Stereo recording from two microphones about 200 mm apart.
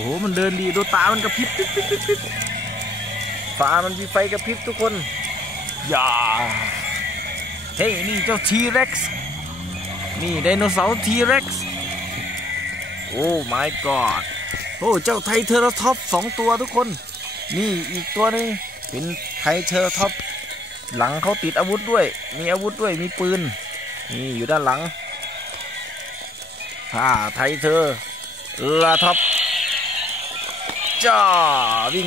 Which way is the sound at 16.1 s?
5° right (ahead or behind).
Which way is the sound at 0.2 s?
Centre (ahead or behind).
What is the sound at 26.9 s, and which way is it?
A man's voice, centre (ahead or behind).